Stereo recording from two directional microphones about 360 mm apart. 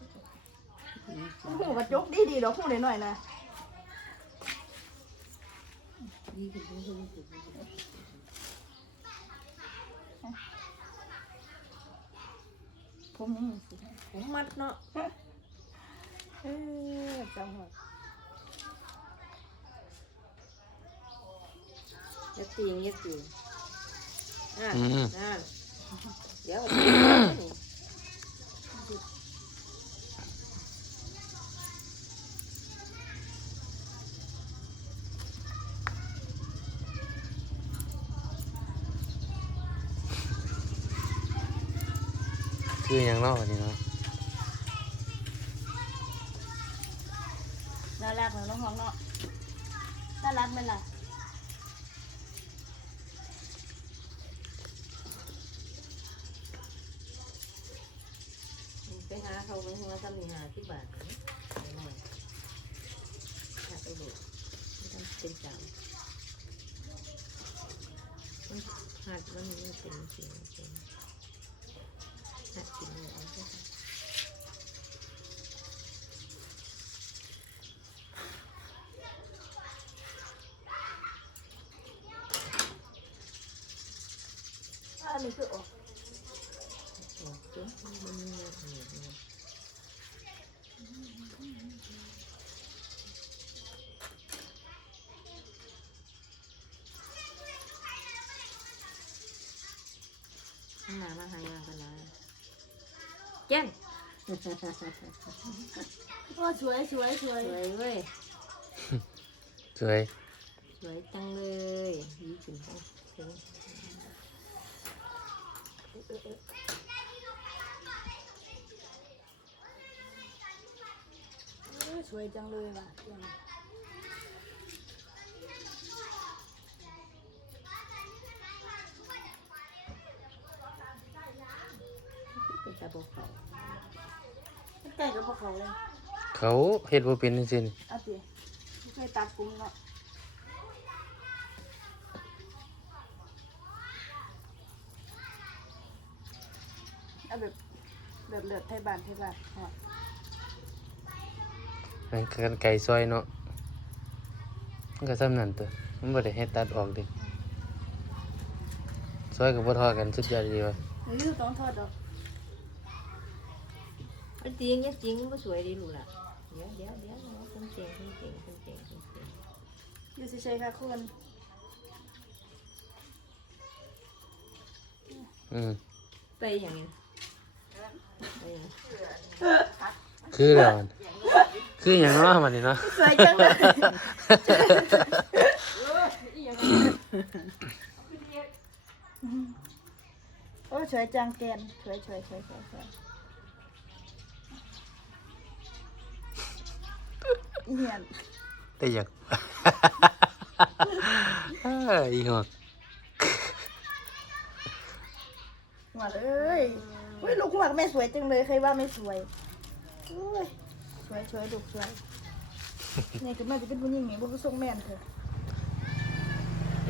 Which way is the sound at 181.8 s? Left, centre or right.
Centre.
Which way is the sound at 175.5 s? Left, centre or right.
Centre.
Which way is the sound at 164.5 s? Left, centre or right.
Centre.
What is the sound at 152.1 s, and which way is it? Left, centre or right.
Speech, centre.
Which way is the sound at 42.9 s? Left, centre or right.
Centre.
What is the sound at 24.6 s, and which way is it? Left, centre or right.
Speech, centre.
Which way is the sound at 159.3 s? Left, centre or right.
Centre.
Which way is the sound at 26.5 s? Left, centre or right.
Centre.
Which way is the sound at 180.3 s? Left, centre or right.
Centre.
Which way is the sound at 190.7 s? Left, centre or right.
Centre.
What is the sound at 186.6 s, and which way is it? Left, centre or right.
Roaring cats, centre.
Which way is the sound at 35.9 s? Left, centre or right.
Centre.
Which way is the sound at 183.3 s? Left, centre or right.
Centre.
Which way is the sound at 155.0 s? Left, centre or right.
Centre.